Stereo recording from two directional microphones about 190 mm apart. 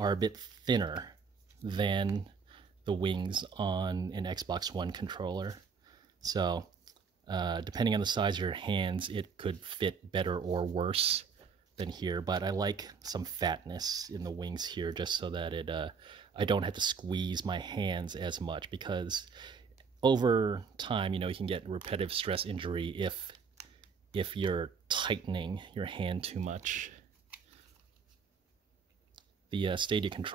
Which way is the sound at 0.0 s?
20° right (ahead or behind).